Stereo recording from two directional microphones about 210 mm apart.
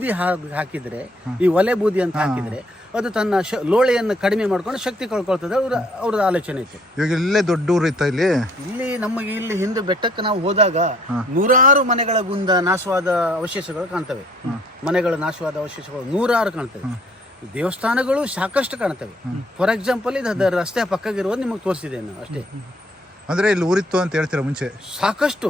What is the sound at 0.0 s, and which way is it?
A man's voice, 10° right (ahead or behind).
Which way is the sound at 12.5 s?
20° right (ahead or behind).